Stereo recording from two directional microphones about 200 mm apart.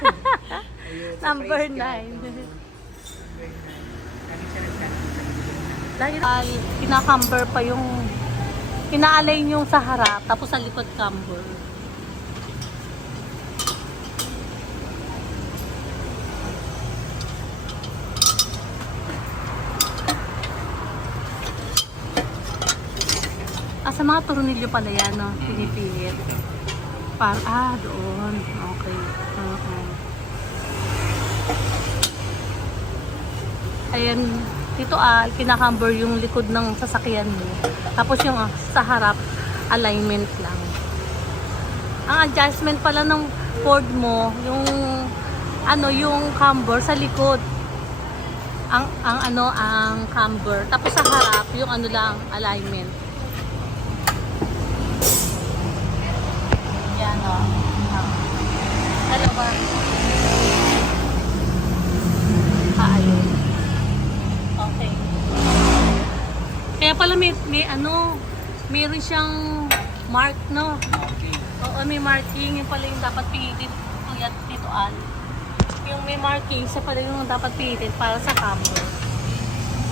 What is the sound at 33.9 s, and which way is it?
Speech, 10° right (ahead or behind).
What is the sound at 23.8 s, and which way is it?
Speech, 10° right (ahead or behind).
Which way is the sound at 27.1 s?
5° right (ahead or behind).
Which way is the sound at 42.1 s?
10° right (ahead or behind).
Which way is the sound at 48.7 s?
10° right (ahead or behind).